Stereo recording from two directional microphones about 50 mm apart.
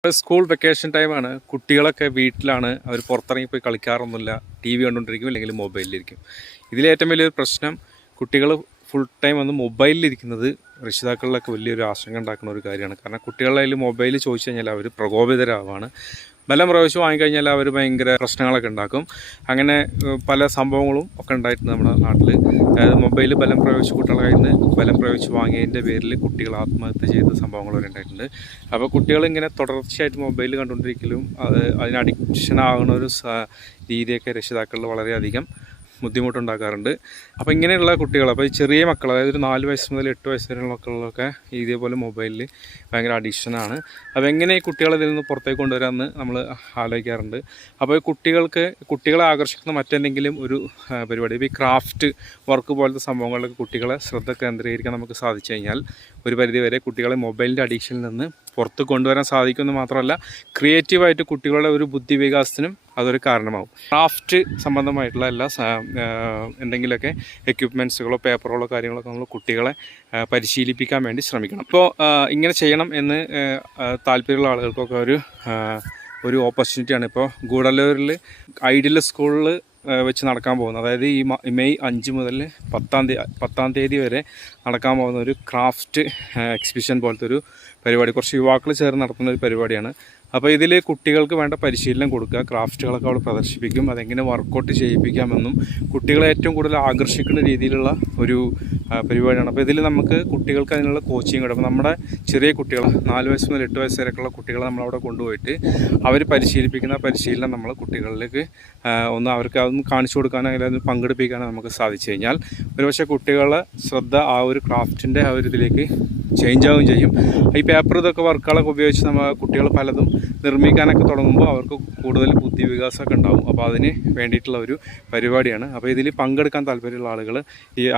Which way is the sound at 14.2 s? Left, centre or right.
Left.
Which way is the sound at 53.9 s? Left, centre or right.
Left.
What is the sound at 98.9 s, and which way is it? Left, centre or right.
Speech, centre.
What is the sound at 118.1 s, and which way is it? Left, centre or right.
Speech, centre.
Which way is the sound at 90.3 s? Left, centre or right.
Left.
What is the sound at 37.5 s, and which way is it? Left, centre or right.
Speech, left.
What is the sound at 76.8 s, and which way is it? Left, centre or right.
Speech, left.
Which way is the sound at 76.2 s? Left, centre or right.
Left.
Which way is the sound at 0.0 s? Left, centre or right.
Left.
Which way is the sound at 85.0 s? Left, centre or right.
Centre.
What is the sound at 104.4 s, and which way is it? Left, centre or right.
Speech, left.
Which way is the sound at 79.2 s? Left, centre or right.
Centre.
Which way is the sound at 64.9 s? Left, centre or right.
Centre.